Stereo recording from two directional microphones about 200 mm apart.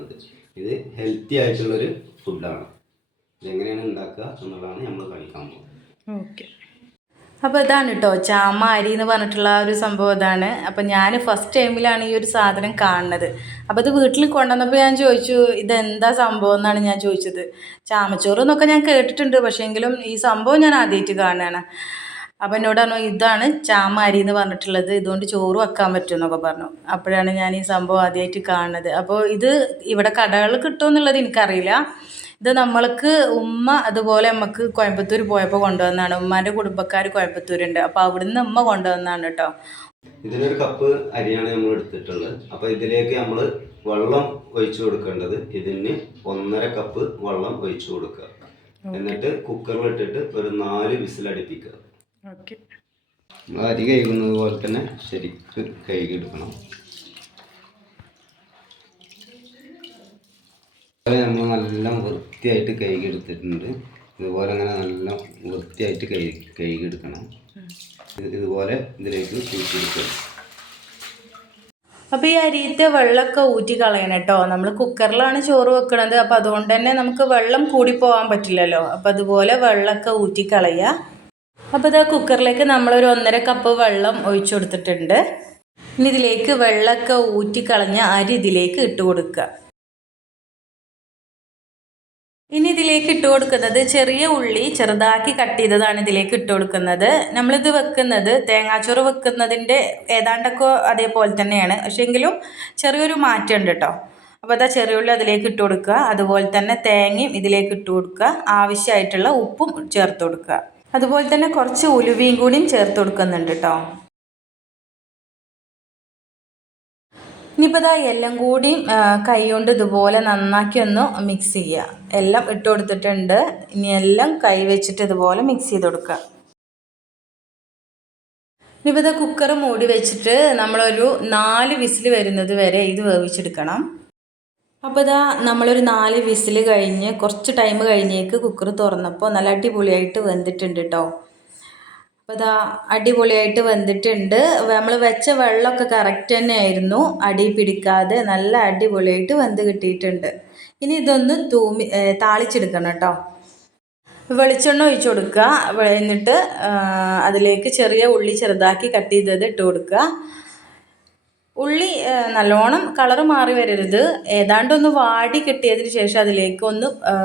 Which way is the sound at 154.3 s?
10° right (ahead or behind).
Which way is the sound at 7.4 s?
10° right (ahead or behind).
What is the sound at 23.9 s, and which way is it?
Speech, 5° right (ahead or behind).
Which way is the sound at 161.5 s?
5° right (ahead or behind).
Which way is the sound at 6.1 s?
Centre (ahead or behind).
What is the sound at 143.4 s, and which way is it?
A woman's voice, 25° right (ahead or behind).